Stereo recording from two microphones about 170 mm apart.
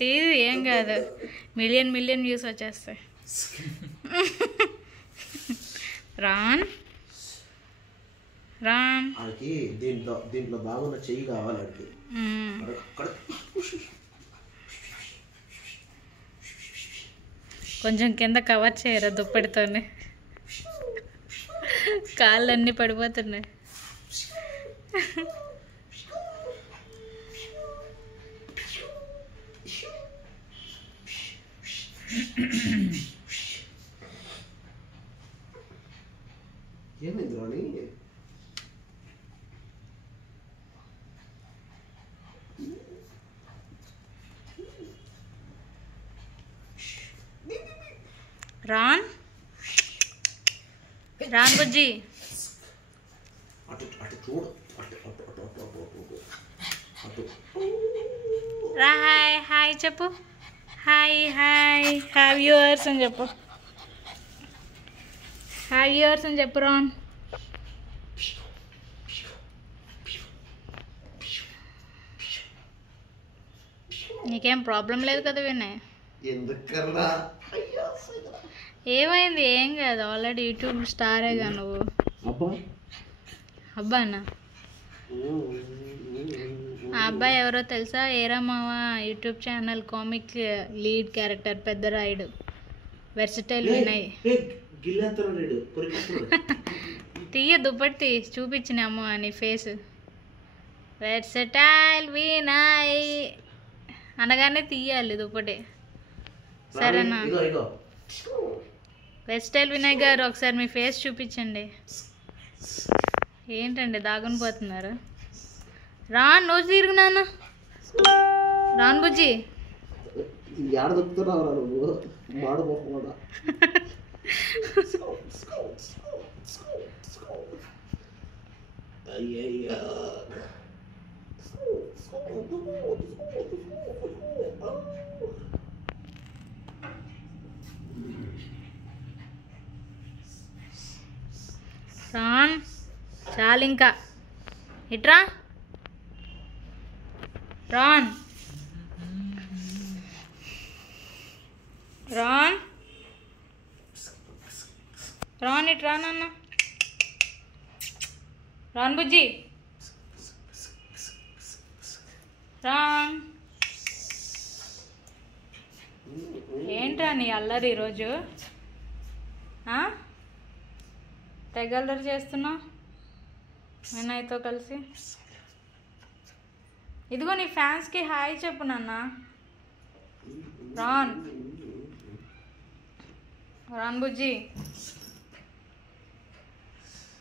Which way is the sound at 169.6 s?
10° left (ahead or behind).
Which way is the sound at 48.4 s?
5° right (ahead or behind).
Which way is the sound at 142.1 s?
10° right (ahead or behind).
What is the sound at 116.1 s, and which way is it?
A woman's voice, 5° right (ahead or behind).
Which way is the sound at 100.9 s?
10° right (ahead or behind).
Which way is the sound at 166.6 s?
10° left (ahead or behind).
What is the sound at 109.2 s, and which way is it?
A woman's voice, 5° right (ahead or behind).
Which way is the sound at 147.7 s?
10° right (ahead or behind).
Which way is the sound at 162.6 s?
5° left (ahead or behind).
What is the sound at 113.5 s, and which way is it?
A woman's voice, 15° right (ahead or behind).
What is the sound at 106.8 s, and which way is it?
A woman's voice, 10° right (ahead or behind).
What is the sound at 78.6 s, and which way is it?
A woman's voice, centre (ahead or behind).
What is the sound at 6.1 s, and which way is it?
Speech, 15° right (ahead or behind).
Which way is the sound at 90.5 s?
20° right (ahead or behind).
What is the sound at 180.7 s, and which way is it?
A woman's voice, 5° left (ahead or behind).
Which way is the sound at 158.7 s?
10° left (ahead or behind).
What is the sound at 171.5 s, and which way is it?
A woman's voice, 5° left (ahead or behind).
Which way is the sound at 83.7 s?
20° right (ahead or behind).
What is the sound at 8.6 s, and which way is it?
Laughter, 5° right (ahead or behind).